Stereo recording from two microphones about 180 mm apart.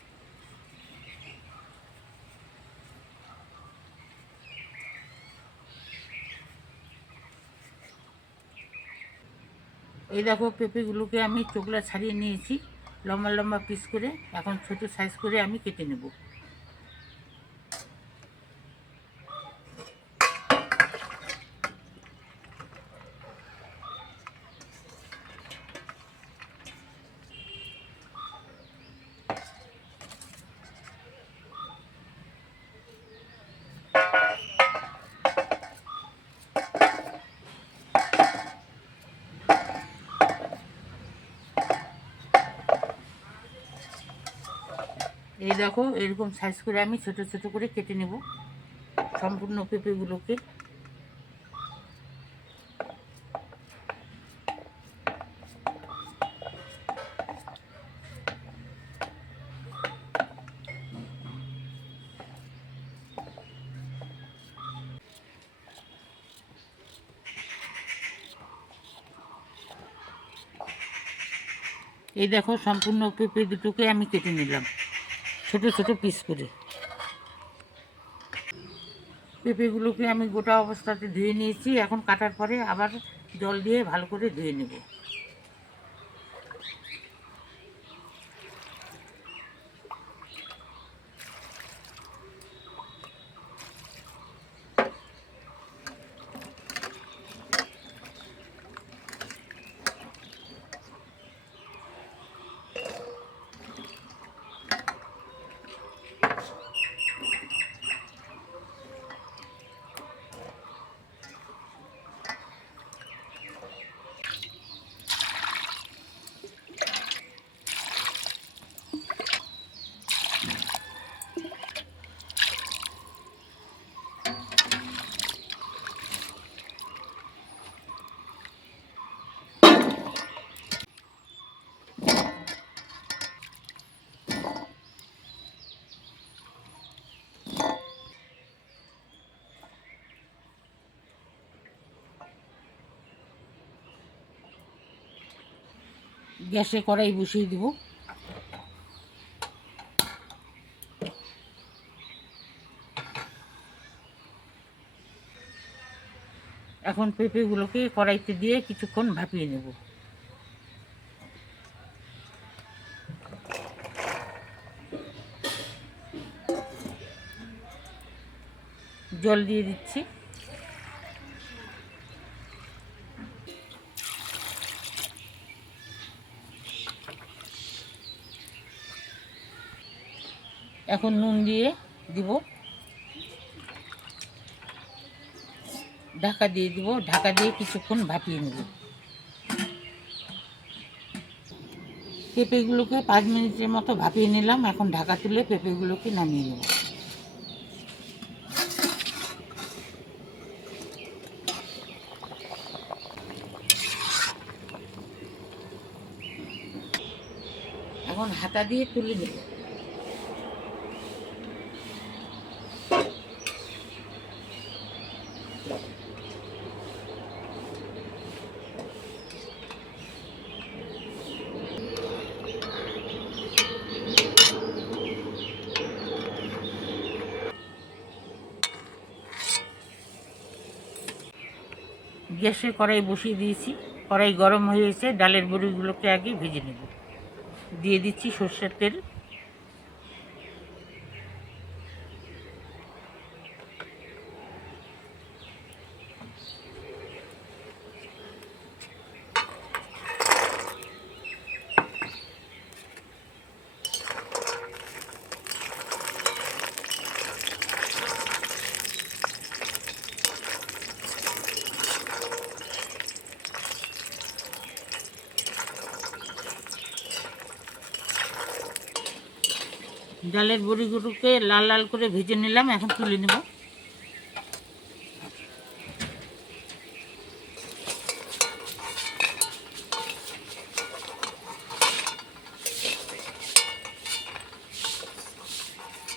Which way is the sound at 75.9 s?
15° left (ahead or behind).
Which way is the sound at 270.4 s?
5° left (ahead or behind).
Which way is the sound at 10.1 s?
10° left (ahead or behind).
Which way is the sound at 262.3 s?
10° left (ahead or behind).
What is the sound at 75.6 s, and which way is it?
Speech, 5° right (ahead or behind).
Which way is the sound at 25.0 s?
Centre (ahead or behind).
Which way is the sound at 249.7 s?
10° left (ahead or behind).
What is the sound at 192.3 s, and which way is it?
A woman's voice, 35° left (ahead or behind).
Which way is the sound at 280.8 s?
Centre (ahead or behind).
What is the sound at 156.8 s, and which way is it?
Speech, 5° left (ahead or behind).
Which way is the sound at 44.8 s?
Centre (ahead or behind).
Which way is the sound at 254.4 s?
5° left (ahead or behind).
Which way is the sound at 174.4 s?
35° left (ahead or behind).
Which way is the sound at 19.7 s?
5° right (ahead or behind).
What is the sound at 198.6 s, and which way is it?
Dishes, 20° left (ahead or behind).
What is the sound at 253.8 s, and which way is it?
Clink, 20° left (ahead or behind).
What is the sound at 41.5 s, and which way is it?
Chop, centre (ahead or behind).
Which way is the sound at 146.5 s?
35° left (ahead or behind).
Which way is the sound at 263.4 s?
15° left (ahead or behind).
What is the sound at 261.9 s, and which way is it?
Coin, 10° left (ahead or behind).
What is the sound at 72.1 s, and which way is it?
A man's voice, 10° left (ahead or behind).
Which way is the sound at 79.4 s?
5° left (ahead or behind).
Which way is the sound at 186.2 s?
5° left (ahead or behind).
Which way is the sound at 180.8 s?
5° left (ahead or behind).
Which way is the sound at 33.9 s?
5° left (ahead or behind).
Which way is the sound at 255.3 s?
10° left (ahead or behind).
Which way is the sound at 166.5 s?
20° left (ahead or behind).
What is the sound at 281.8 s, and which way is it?
Cutlery, 5° left (ahead or behind).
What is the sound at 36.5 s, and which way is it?
Dishes, 5° left (ahead or behind).